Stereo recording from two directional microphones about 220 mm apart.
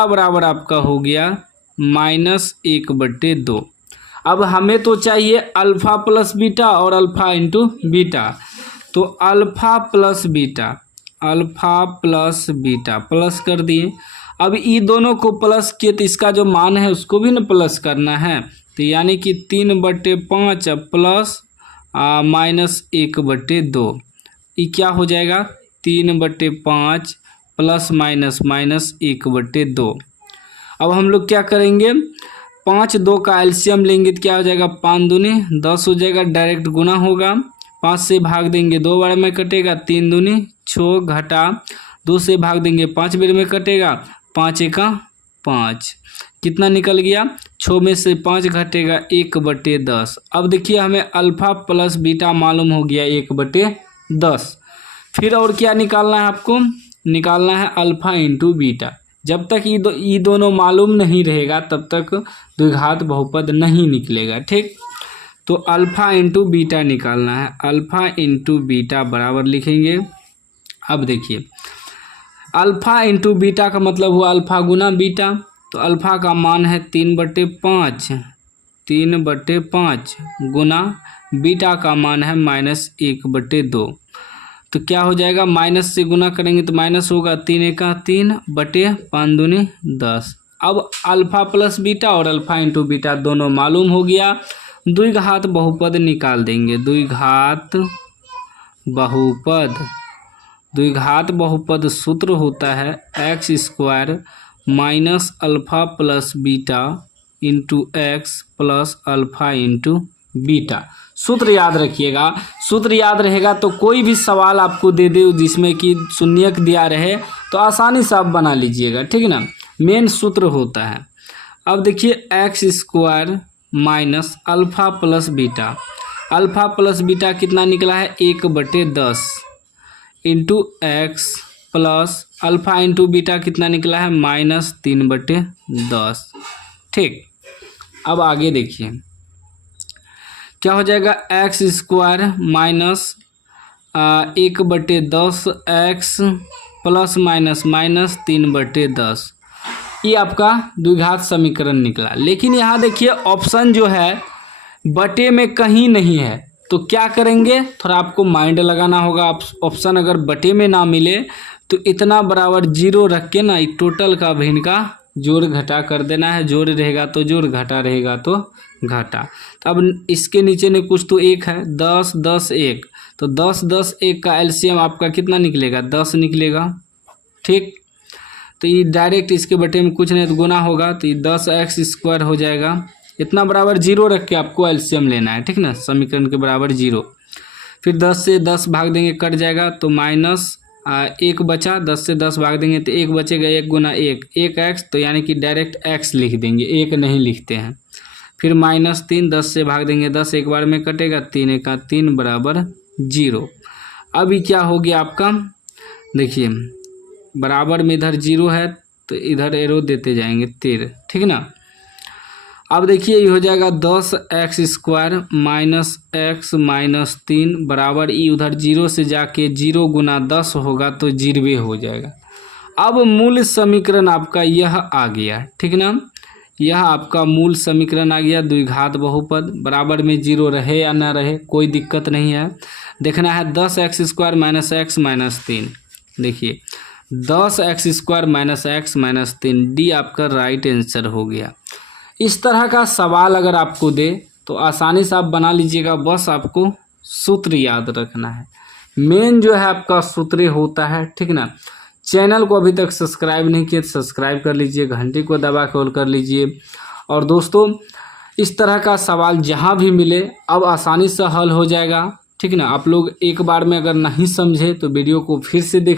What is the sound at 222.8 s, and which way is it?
Speech, 40° left (ahead or behind).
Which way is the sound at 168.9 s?
40° left (ahead or behind).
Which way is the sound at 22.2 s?
40° left (ahead or behind).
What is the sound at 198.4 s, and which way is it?
Speech, 45° left (ahead or behind).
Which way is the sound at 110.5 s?
20° left (ahead or behind).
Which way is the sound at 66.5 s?
40° left (ahead or behind).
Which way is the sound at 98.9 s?
45° left (ahead or behind).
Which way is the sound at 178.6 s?
40° left (ahead or behind).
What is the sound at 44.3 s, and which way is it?
Speech, 35° left (ahead or behind).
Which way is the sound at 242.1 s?
20° left (ahead or behind).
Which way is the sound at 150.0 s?
20° left (ahead or behind).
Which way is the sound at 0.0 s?
40° left (ahead or behind).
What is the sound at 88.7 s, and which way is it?
Speech, 35° left (ahead or behind).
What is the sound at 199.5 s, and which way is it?
A man's voice, 45° left (ahead or behind).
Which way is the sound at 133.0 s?
40° left (ahead or behind).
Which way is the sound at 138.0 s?
25° left (ahead or behind).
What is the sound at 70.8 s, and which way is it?
Speech, 30° left (ahead or behind).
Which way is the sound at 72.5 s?
40° left (ahead or behind).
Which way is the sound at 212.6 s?
40° left (ahead or behind).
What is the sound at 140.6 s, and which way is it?
Speech, 40° left (ahead or behind).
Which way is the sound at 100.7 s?
40° left (ahead or behind).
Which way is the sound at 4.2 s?
15° left (ahead or behind).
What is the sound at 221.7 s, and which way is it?
Speech, 25° left (ahead or behind).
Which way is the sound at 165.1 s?
20° left (ahead or behind).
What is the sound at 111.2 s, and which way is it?
A man's voice, 15° left (ahead or behind).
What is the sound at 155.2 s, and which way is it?
A man's voice, 35° left (ahead or behind).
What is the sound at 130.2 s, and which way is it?
A man's voice, 40° left (ahead or behind).